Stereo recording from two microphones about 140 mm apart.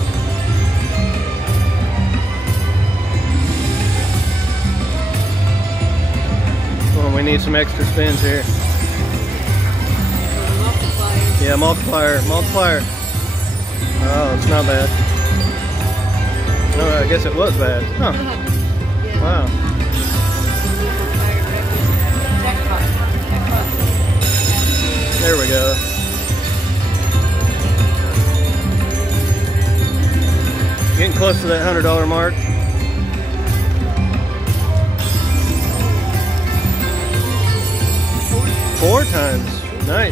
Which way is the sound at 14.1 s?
15° left (ahead or behind).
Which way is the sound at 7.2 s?
15° left (ahead or behind).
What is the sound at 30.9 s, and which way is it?
Speech, 15° left (ahead or behind).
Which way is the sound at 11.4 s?
15° left (ahead or behind).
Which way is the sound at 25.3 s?
15° left (ahead or behind).